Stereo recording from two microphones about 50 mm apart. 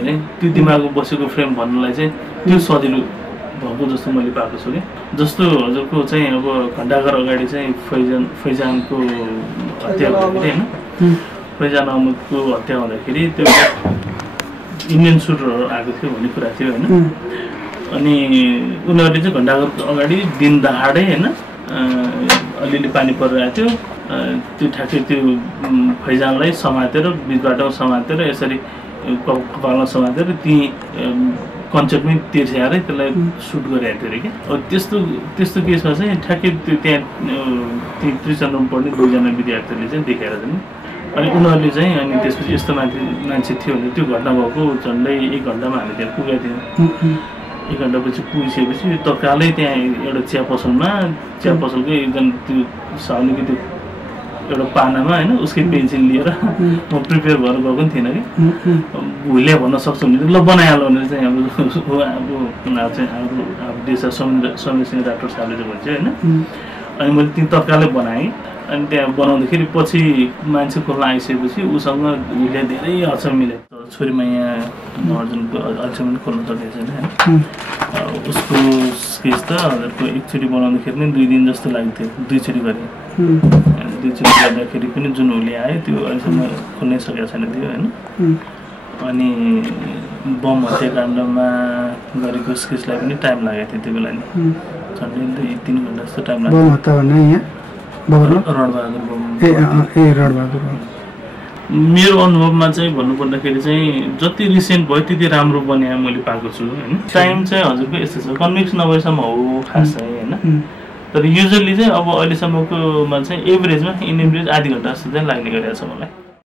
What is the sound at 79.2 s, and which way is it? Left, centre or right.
Speech, centre.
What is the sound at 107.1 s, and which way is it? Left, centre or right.
A man's voice, centre.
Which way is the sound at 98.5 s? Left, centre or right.
Centre.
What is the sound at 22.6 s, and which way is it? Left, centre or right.
A man's voice, centre.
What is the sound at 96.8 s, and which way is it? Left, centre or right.
Speech, left.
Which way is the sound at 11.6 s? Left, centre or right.
Centre.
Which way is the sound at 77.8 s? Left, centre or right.
Left.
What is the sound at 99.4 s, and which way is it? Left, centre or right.
Speech, left.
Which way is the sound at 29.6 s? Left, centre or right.
Centre.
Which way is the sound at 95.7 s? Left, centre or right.
Centre.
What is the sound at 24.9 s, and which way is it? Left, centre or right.
Speech, centre.